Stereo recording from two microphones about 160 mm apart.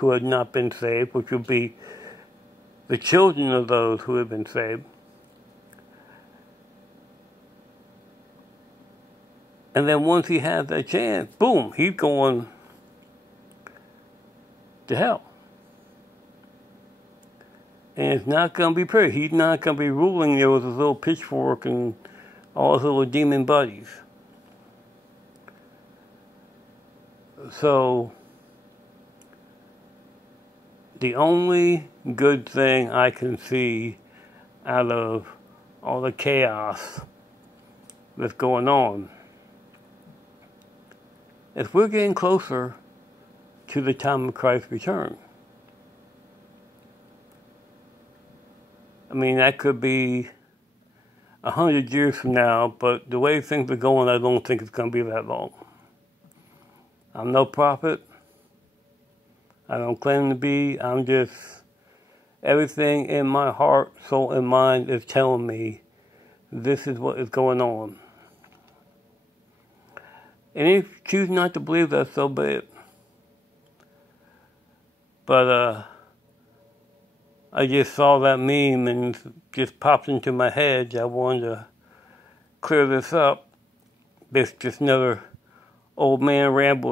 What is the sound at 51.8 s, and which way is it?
Speech, 5° right (ahead or behind).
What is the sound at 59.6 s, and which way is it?
Speech, 15° right (ahead or behind).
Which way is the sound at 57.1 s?
15° right (ahead or behind).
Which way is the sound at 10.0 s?
20° right (ahead or behind).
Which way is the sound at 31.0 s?
15° right (ahead or behind).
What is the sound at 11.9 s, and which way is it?
Speech, 10° right (ahead or behind).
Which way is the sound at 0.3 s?
20° right (ahead or behind).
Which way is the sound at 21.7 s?
15° right (ahead or behind).